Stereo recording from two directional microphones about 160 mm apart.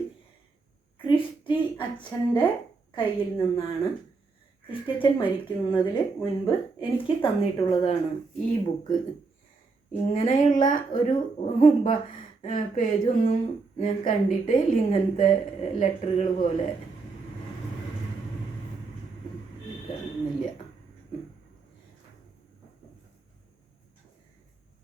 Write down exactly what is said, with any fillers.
Christy അച്ഛൻ്റെ കയ്യിൽ നിന്നാണ്. ക്രിസ്റ്റി അച്ഛൻ മരിക്കുന്നതിൽ മുൻപ് എനിക്ക് തന്നിട്ടുള്ളതാണ് ഈ ബുക്ക്. ഇങ്ങനെയുള്ള ഒരു പേജൊന്നും ഞാൻ കണ്ടിട്ടേ ഇല്ല, ഇങ്ങനത്തെ ലെറ്ററുകൾ പോലെ കാണുന്നില്ല.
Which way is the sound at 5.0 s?
25° left (ahead or behind).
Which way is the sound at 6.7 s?
30° left (ahead or behind).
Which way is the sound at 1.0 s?
30° left (ahead or behind).